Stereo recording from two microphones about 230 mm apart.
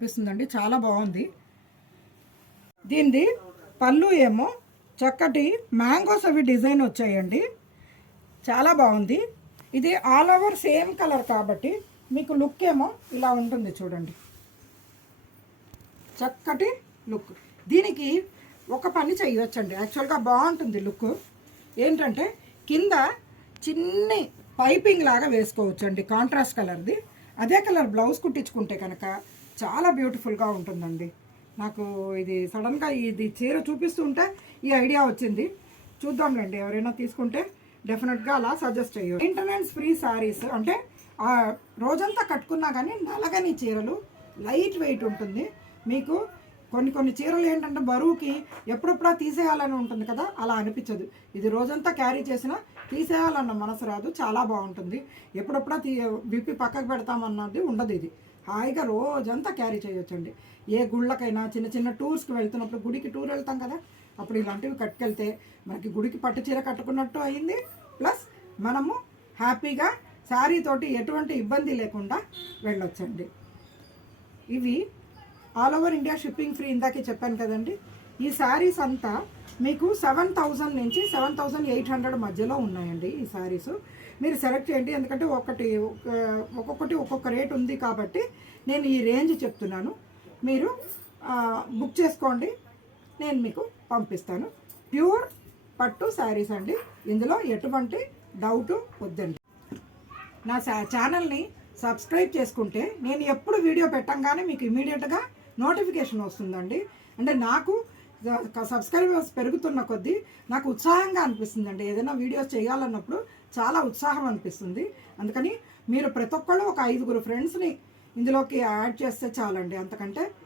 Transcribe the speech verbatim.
అనిపిస్తుందండి, చాలా బాగుంది. దీనిది పళ్ళు ఏమో చక్కటి మ్యాంగోస్ అవి డిజైన్ వచ్చాయండి, చాలా బాగుంది. ఇది ఆల్ ఓవర్ సేమ్ కలర్ కాబట్టి మీకు లుక్ ఏమో ఇలా ఉంటుంది చూడండి, చక్కటి లుక్. దీనికి ఒక పని చేయవచ్చండి, యాక్చువల్గా బాగుంటుంది లుక్. ఏంటంటే కింద చిన్ని పైపింగ్ లాగా వేసుకోవచ్చండి, కాంట్రాస్ట్ కలర్ది. అదే కలర్ బ్లౌజ్ కుట్టించుకుంటే కనుక చాలా బ్యూటిఫుల్గా ఉంటుందండి. నాకు ఇది సడన్గా ఇది చీర చూపిస్తుంటే ఈ ఐడియా వచ్చింది. చూద్దాంలేండి, ఎవరైనా తీసుకుంటే డెఫినెట్గా అలా సజెస్ట్ చేయొచ్చు. మెయింటెనెన్స్ ఫ్రీ శారీస్ అంటే రోజంతా కట్టుకున్నా కానీ నలగని చీరలు, లైట్ వెయిట్ ఉంటుంది. మీకు కొన్ని కొన్ని చీరలు ఏంటంటే బరువుకి ఎప్పుడెప్పుడా తీసేయాలని ఉంటుంది కదా, అలా అనిపించదు. ఇది రోజంతా క్యారీ చేసినా తీసేయాలన్న మనసు రాదు, చాలా బాగుంటుంది. ఎప్పుడెప్పుడా తీ విప్పి పక్కకు పెడతామన్నది ఉండదు. ఇది హాయిగా రోజంతా క్యారీ చేయొచ్చండి. ఏ గుళ్ళకైనా చిన్న చిన్న టూర్స్కి వెళ్తున్నప్పుడు, గుడికి టూర్ వెళ్తాం కదా, అప్పుడు ఇలాంటివి కట్టుకెళ్తే మనకి గుడికి పట్టు చీర కట్టుకున్నట్టు అయింది, ప్లస్ మనము హ్యాపీగా శారీతోటి ఎటువంటి ఇబ్బంది లేకుండా వెళ్ళొచ్చండి. ఇవి all over India shipping free ఇందాకే చెప్పాను కదండి. ఈ శారీస్ అంతా మీకు సెవెన్ థౌజండ్ నుంచి సెవెన్ థౌజండ్ ఎయిట్ హండ్రెడ్ మధ్యలో ఉన్నాయండి ఈ శారీస్. మీరు సెలెక్ట్ చేయండి, ఎందుకంటే ఒకటి ఒక్కొక్కటి ఒక్కొక్క రేట్ ఉంది కాబట్టి నేను ఈ రేంజ్ చెప్తున్నాను. మీరు బుక్ చేసుకోండి, నేను మీకు పంపిస్తాను. ప్యూర్ పట్టు శారీస్ అండి, ఇందులో ఎటువంటి డౌట్ వద్దండి. నా ఛానల్ని సబ్స్క్రైబ్ చేసుకుంటే నేను ఎప్పుడు వీడియో పెట్టంగానే మీకు ఇమీడియట్గా నోటిఫికేషన్ వస్తుందండి. అంటే నాకు సబ్స్క్రైబర్స్ పెరుగుతున్న కొద్దీ నాకు ఉత్సాహంగా అనిపిస్తుందండి. ఏదైనా వీడియోస్ చేయాలన్నప్పుడు చాలా ఉత్సాహం అనిపిస్తుంది. అందుకని మీరు ప్రతి ఒక్కళ్ళు ఒక ఐదుగురు ఫ్రెండ్స్ని ఇందులోకి యాడ్ చేస్తే చాలండి, అంతకంటే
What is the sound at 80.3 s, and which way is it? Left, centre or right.
A woman's voice, centre.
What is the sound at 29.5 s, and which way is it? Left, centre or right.
Speech, centre.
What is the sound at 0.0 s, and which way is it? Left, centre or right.
Speech, left.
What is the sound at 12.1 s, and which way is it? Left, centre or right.
A woman's voice, left.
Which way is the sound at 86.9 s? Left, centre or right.
Centre.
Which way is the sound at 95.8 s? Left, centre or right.
Centre.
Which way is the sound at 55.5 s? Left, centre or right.
Centre.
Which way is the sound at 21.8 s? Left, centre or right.
Left.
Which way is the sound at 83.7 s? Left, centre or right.
Centre.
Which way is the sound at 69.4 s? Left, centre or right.
Centre.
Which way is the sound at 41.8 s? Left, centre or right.
Centre.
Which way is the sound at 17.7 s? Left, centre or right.
Centre.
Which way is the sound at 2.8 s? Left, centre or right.
Left.